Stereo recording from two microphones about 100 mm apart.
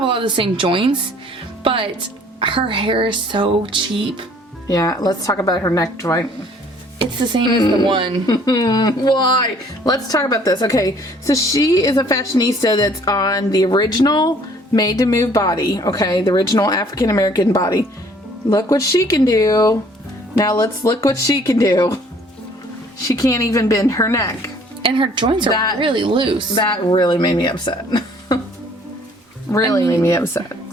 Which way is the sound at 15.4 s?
40° left (ahead or behind).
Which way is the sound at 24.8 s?
60° right (ahead or behind).